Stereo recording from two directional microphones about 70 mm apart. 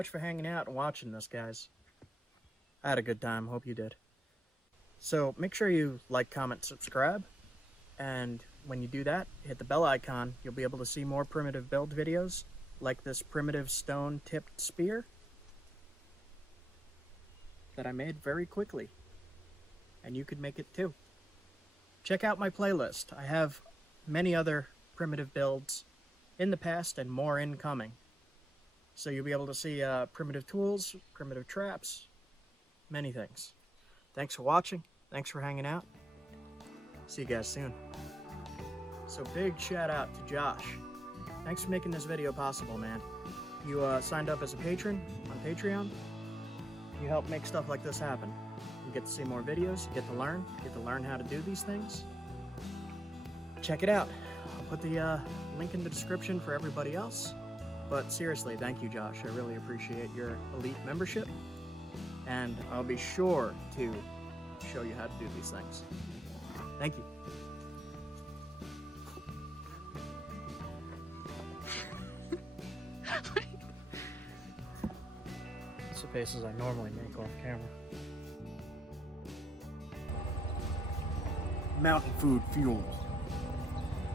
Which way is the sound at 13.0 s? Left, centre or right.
Centre.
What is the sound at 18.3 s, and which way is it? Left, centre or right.
Speech, centre.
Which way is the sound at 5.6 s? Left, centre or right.
Centre.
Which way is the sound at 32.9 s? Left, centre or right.
Centre.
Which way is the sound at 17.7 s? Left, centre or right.
Centre.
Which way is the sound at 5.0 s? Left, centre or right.
Centre.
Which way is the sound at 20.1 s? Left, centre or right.
Centre.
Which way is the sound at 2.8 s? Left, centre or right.
Centre.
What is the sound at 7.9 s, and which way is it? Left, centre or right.
Speech, left.